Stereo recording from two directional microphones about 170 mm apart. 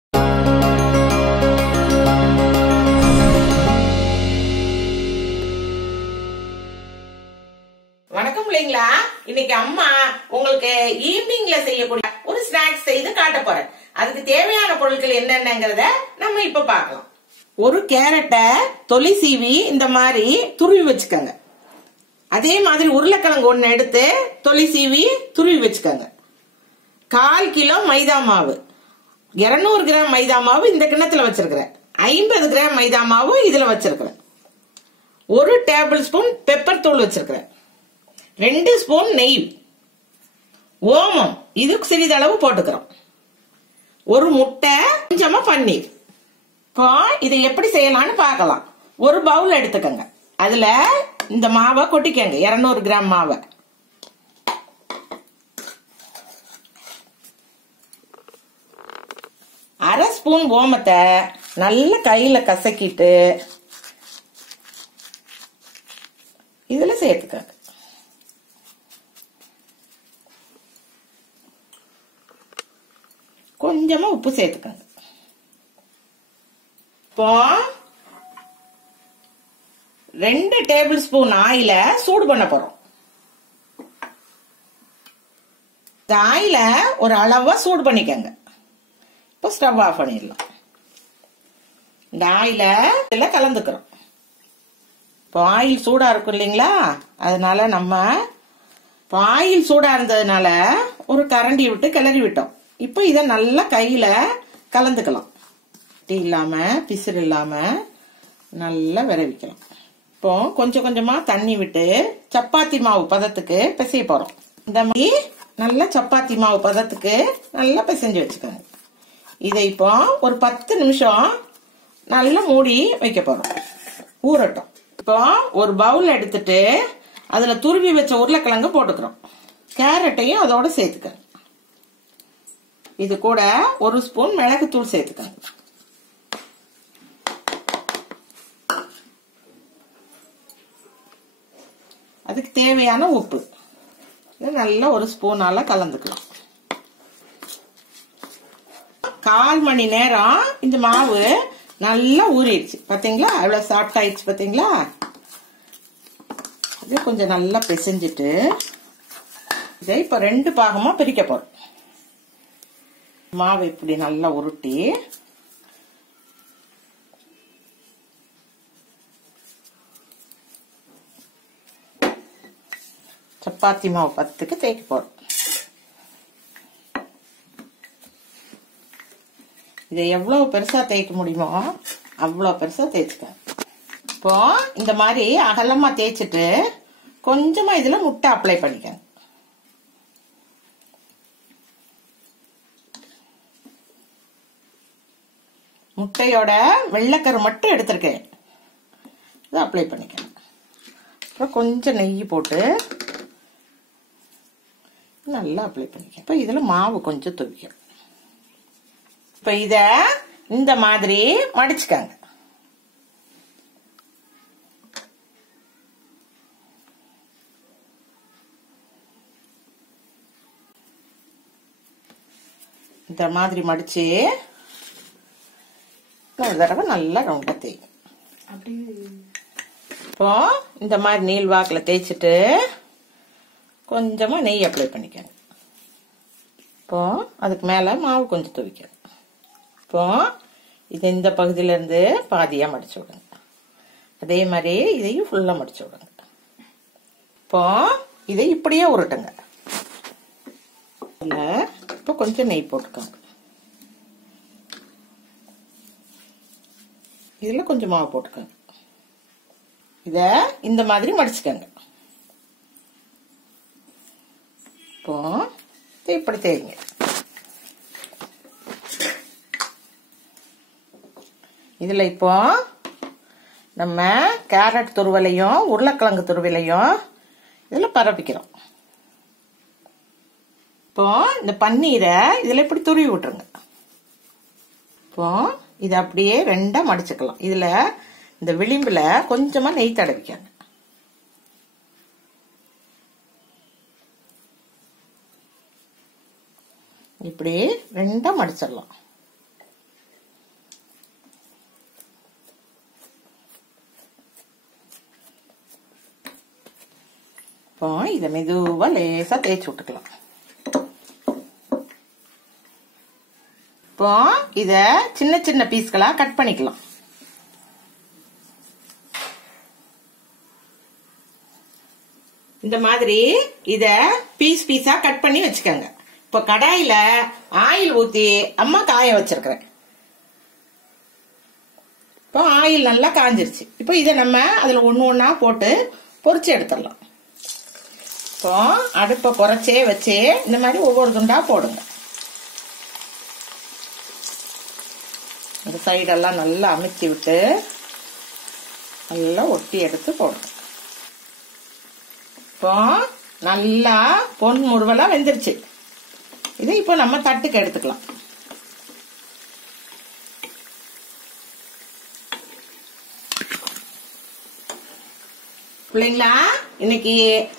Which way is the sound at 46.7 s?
30° right (ahead or behind).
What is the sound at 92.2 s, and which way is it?
Speech, 50° right (ahead or behind).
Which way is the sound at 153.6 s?
40° right (ahead or behind).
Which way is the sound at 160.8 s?
40° right (ahead or behind).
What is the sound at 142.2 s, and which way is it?
Speech, 40° right (ahead or behind).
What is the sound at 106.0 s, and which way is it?
A woman's voice, 40° right (ahead or behind).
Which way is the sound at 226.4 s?
20° right (ahead or behind).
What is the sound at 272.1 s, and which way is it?
Speech, 10° right (ahead or behind).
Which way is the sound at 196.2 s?
40° right (ahead or behind).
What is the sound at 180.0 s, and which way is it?
Speech, 40° right (ahead or behind).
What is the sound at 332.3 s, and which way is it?
A woman's voice, 55° right (ahead or behind).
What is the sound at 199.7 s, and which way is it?
Speech, 35° right (ahead or behind).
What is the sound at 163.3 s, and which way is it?
Speech, 40° right (ahead or behind).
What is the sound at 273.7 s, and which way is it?
Speech, 15° right (ahead or behind).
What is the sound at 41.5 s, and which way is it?
A woman's voice, 40° right (ahead or behind).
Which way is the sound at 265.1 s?
25° right (ahead or behind).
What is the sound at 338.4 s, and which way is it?
A woman's voice, 45° right (ahead or behind).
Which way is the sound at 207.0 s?
30° right (ahead or behind).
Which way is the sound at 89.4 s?
45° right (ahead or behind).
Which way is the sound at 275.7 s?
15° right (ahead or behind).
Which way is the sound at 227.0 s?
35° right (ahead or behind).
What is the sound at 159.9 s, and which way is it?
Speech, 35° right (ahead or behind).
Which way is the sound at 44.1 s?
40° right (ahead or behind).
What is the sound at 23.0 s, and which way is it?
A woman's voice, 30° right (ahead or behind).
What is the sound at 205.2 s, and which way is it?
Speech, 40° right (ahead or behind).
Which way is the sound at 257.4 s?
45° right (ahead or behind).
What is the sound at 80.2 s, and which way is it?
Speech, 50° right (ahead or behind).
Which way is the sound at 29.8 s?
30° right (ahead or behind).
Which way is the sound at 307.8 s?
35° right (ahead or behind).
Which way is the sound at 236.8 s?
20° right (ahead or behind).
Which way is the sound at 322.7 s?
45° right (ahead or behind).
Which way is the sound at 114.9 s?
45° right (ahead or behind).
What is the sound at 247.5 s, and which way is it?
Speech, 35° right (ahead or behind).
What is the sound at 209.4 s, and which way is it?
A woman's voice, 40° right (ahead or behind).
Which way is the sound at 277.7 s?
25° right (ahead or behind).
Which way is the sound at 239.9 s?
35° right (ahead or behind).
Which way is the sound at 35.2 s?
30° right (ahead or behind).